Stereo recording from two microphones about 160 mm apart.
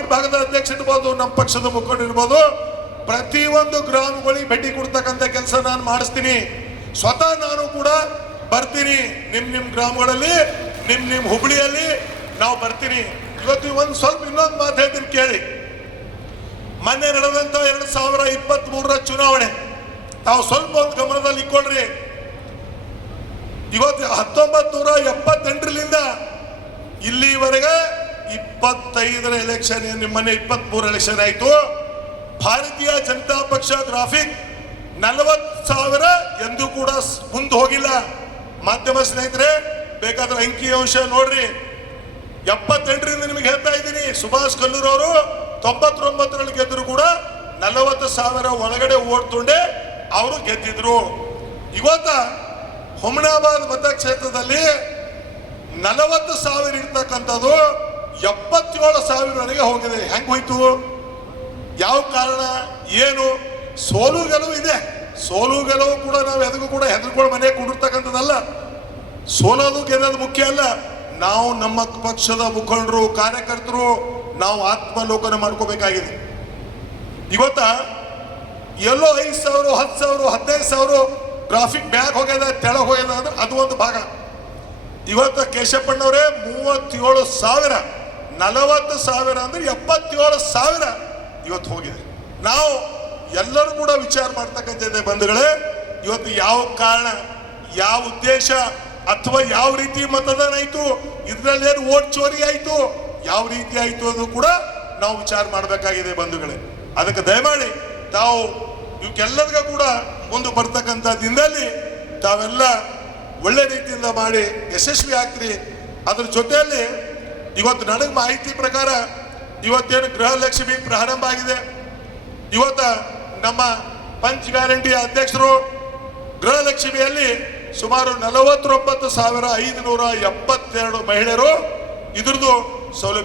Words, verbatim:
ಭಾಗದ ಅಧ್ಯಕ್ಷ ಇರ್ಬೋದು, ನಮ್ಮ ಪಕ್ಷದ ಮುಖಂಡ ಇರ್ಬೋದು, ಪ್ರತಿಯೊಂದು ಗ್ರಾಮಗಳಿಗೆ ಭೇಟಿ ಕೊಡ್ತಕ್ಕಂಥ ಕೆಲಸ ನಾನು ಮಾಡಿಸ್ತೀನಿ. ಸ್ವತಃ ನಾನು ಕೂಡ ಬರ್ತೀನಿ. ನಿಮ್ ನಿಮ್ ಗ್ರಾಮಗಳಲ್ಲಿ, ನಿಮ್ ನಿಮ್ ಹುಬ್ಳಿಯಲ್ಲಿ ನಾವು ಬರ್ತೀನಿ. ಇವತ್ತು ಒಂದು ಸ್ವಲ್ಪ ಇನ್ನೊಂದು ಮಾತು ಹೇಳ್ತೀನಿ ಕೇಳಿ. ಮೊನ್ನೆ ನಡೆದಂತ ಎರಡ್ ಸಾವಿರ ಇಪ್ಪತ್ತ್ ಮೂರರ ಚುನಾವಣೆ ತಾವು ಸ್ವಲ್ಪ ಒಂದು ಗಮನದಲ್ಲಿ ಇಟ್ಕೊಳ್ರಿ. ಇವತ್ತು ಹತ್ತೊಂಬತ್ ನೂರ ಎಪ್ಪತ್ತೆಂಟರಿಂದ ಇಲ್ಲಿವರೆಗೆ ಇಪ್ಪತ್ತೈದರ ಎಲೆಕ್ಷನ್, ನಿಮ್ಮನೆ ಇಪ್ಪತ್ತ್ ಮೂರ ಎಲೆಕ್ಷನ್ ಆಯ್ತು. ಭಾರತೀಯ ಜನತಾ ಪಕ್ಷ ಗ್ರಾಫಿಕ್ ನಲವತ್ತು ಸಾವಿರ ಎಂದು ಕೂಡ ಮುಂದೆ ಹೋಗಿಲ್ಲ. ಮಾಧ್ಯಮ ಸ್ನೇಹಿತರೆ ಬೇಕಾದ್ರೆ ಅಂಕಿಅಂಶ ನೋಡ್ರಿ. ಎಪ್ಪತ್ತೆಂಟರಿಂದ ನಿಮಗೆ ಹೇಳ್ತಾ ಇದ್ದೀನಿ, ಸುಭಾಷ್ ಕಲ್ಲೂರ್ ಅವರು ತೊಂಬತ್ತೊಂಬತ್ತರಲ್ಲಿ ಗೆದ್ರು ಕೂಡ ನಲವತ್ತು ಸಾವಿರ ಒಳಗಡೆ ಓಟ್ ತೊಂಡೆ ಅವರು ಗೆದ್ದಿದ್ರು. ಇವತ್ತ ಹುಮನಾಬಾದ್ ಮತಕ್ಷೇತ್ರದಲ್ಲಿ ನಲವತ್ತು ಸಾವಿರ ಇರ್ತಕ್ಕಂಥದ್ದು ಎಪ್ಪತ್ತೇಳು ಸಾವಿರವರೆಗೆ ಹೋಗಿದೆ. ಹೆಂಗ್ ಹೋಯ್ತು? ಯಾವ ಕಾರಣ ಏನು? ಸೋಲು ಗೆಲುವು ಇದೆ. ಸೋಲು ಗೆಲುವು ಕೂಡ ನಾವು ಎದಕ್ಕೂ ಕೂಡ ಹೆದರ್ಕೊಂಡು ಮನೆ ಕುಡಿರ್ತಕ್ಕಂಥದ್ದಲ್ಲ. ಸೋಲೋದು ಗೆಲ್ಲೋದು ಮುಖ್ಯ ಅಲ್ಲ. ನಾವು ನಮ್ಮ ಪಕ್ಷದ ಮುಖಂಡರು, ಕಾರ್ಯಕರ್ತರು ನಾವು ಆತ್ಮಲೋಕನ ಮಾಡ್ಕೋಬೇಕಾಗಿದೆ. ಇವತ್ತ ಎಲ್ಲೋ ಐದು ಸಾವಿರ ಹತ್ತು ಸಾವಿರ ಹದಿನೈದು ಸಾವಿರ ಟ್ರಾಫಿಕ್ ಬ್ಯಾಗ್ ಹೋಗ್ಯದ, ತೆಳಗ್ ಹೋಗ್ಯದ ಅಂದ್ರೆ ಅದು ಒಂದು ಭಾಗ. ಇವತ್ತು ಕೇಶಪ್ಪಣ್ಣವರೇ ಮೂವತ್ತೇಳು ಸಾವಿರ, ನಲವತ್ತು ಸಾವಿರ ಅಂದ್ರೆ ಎಪ್ಪತ್ತೇಳು ಸಾವಿರ ಇವತ್ತು ಹೋಗಿದೆ. ನಾವು ಎಲ್ಲರೂ ಕೂಡ ವಿಚಾರ ಮಾಡ್ತಕ್ಕಂಥದ್ದೇ ಬಂಧುಗಳೇ. ಇವತ್ತು ಯಾವ ಕಾರಣ, ಯಾವ ಉದ್ದೇಶ ಅಥವಾ ಯಾವ ರೀತಿ ಮತದಾನ ಆಯ್ತು, ಇದ್ರಲ್ಲೇನು ಓಟ್ ಚೋರಿ ಆಯ್ತು, ಯಾವ ರೀತಿ ಆಯ್ತು ಅದು ಕೂಡ ನಾವು ವಿಚಾರ ಮಾಡಬೇಕಾಗಿದೆ ಬಂಧುಗಳೇ. ಅದಕ್ಕೆ ದಯಮಾಡಿ ತಾವು ಇವಕ್ಕೆಲ್ಲರಿಗೂ ಕೂಡ ಮುಂದೆ ಬರ್ತಕ್ಕಂಥ ದಿನದಲ್ಲಿ ತಾವೆಲ್ಲ ಒಳ್ಳೆ ರೀತಿಯಿಂದ ಮಾಡಿ ಯಶಸ್ವಿ ಆಗ್ತೀರಿ. ಅದ್ರ ಜೊತೆಯಲ್ಲಿ ಇವತ್ತು ನನಗೆ ಮಾಹಿತಿ ಪ್ರಕಾರ ಇವತ್ತೇನು ಗೃಹಲಕ್ಷ್ಮಿ ಪ್ರಾರಂಭ ಆಗಿದೆ. ಇವತ್ತ ನಮ್ಮ ಪಂಚ್ ಗ್ಯಾರಂಟಿಯ ಅಧ್ಯಕ್ಷರು ಗೃಹಲಕ್ಷ್ಮಿಯಲ್ಲಿ ಸುಮಾರು ನಲವತ್ತೊಂಬತ್ತು ಸಾವಿರ ಐದುನೂರ ಎಪ್ಪತ್ತೆರಡು ಮಹಿಳೆಯರು ಇದ್ರದ್ದು ಸೌಲಭ್ಯ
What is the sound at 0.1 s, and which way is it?
A man's voice, 35° left (ahead or behind).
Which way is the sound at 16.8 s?
35° left (ahead or behind).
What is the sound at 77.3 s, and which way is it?
A man's voice, 30° left (ahead or behind).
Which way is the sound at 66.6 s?
30° left (ahead or behind).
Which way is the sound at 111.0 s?
30° left (ahead or behind).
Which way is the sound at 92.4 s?
30° left (ahead or behind).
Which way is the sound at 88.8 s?
30° left (ahead or behind).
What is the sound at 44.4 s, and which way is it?
A man's voice, 30° left (ahead or behind).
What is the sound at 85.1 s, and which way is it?
A man's voice, 30° left (ahead or behind).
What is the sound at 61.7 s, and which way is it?
A man's voice, 30° left (ahead or behind).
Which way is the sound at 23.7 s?
30° left (ahead or behind).